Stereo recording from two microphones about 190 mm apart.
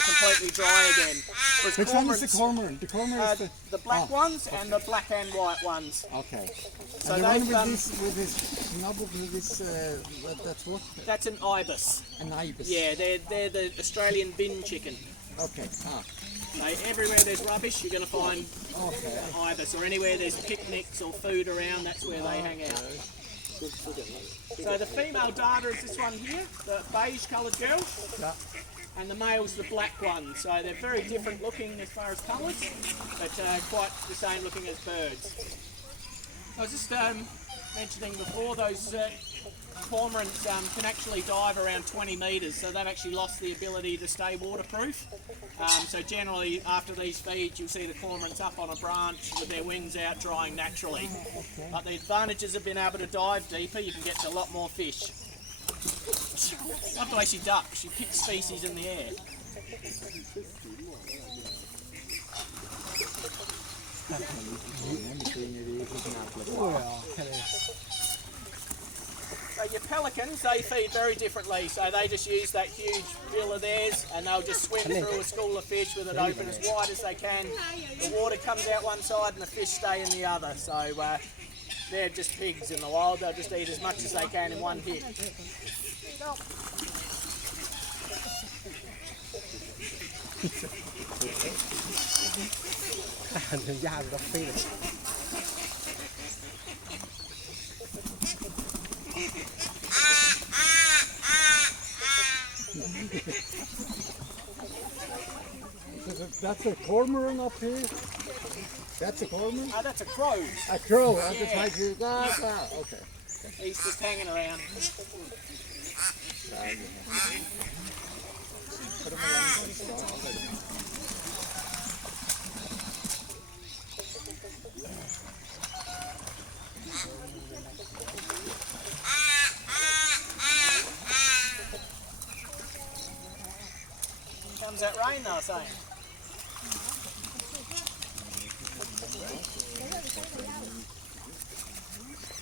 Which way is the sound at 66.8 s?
60° right (ahead or behind).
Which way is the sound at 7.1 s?
20° left (ahead or behind).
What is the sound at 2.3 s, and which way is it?
Speech, 50° left (ahead or behind).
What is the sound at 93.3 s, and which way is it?
Speech, 60° right (ahead or behind).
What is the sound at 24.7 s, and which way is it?
Speech, 45° left (ahead or behind).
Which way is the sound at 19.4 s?
45° left (ahead or behind).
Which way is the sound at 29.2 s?
45° left (ahead or behind).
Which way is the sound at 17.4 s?
40° left (ahead or behind).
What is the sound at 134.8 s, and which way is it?
Speech, 25° left (ahead or behind).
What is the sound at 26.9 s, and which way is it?
Speech, 45° left (ahead or behind).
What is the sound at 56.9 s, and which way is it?
Speech, 30° left (ahead or behind).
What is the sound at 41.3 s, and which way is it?
Speech, 40° left (ahead or behind).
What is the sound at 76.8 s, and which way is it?
Speech, 20° left (ahead or behind).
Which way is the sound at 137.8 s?
10° right (ahead or behind).